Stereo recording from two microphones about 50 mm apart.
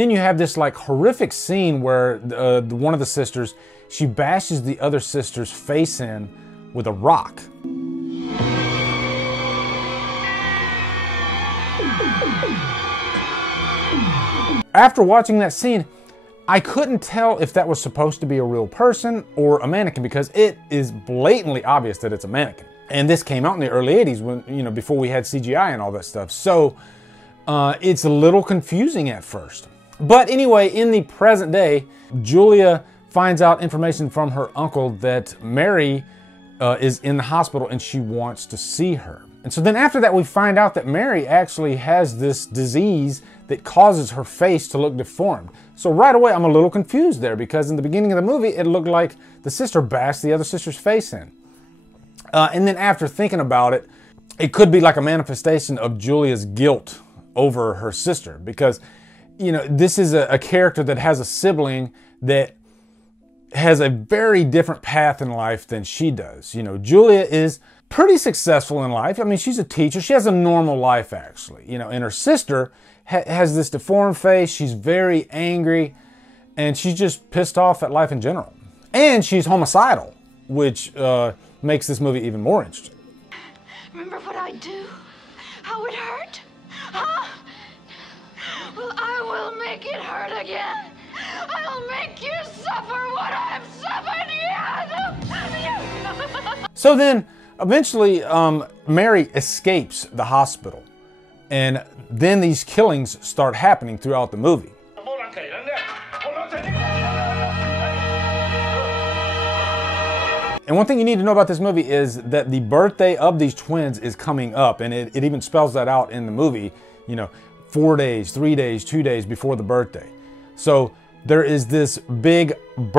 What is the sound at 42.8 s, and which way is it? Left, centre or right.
Speech, left.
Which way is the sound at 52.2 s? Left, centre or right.
Left.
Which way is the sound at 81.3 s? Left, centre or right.
Left.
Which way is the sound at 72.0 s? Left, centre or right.
Left.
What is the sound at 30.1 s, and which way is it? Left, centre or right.
Speech, left.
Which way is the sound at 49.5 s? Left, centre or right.
Left.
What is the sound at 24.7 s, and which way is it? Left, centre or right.
Speech, left.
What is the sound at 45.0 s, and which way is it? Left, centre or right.
Speech, left.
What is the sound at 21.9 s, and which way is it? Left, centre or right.
Speech, left.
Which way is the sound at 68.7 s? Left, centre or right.
Left.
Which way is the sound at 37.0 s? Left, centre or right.
Left.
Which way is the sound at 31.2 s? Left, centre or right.
Left.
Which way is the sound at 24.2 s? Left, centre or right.
Left.